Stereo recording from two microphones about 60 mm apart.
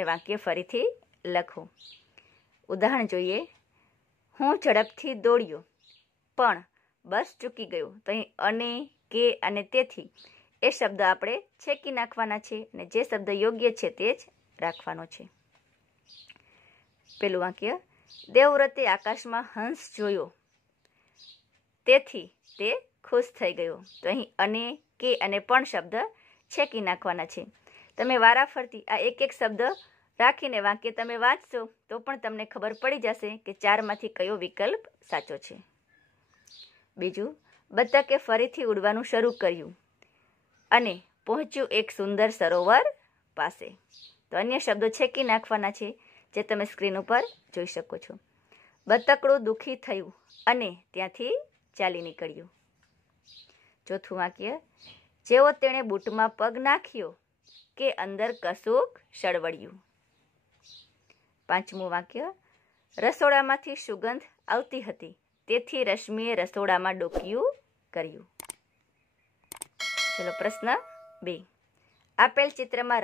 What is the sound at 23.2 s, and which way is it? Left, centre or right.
A woman's voice, left.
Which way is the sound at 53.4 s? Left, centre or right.
Left.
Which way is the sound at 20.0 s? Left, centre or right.
Left.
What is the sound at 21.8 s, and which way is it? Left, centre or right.
A woman's voice, left.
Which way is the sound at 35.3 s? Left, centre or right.
Left.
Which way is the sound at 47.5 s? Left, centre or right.
Left.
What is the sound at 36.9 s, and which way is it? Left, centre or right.
A woman's voice, left.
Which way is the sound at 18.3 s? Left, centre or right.
Left.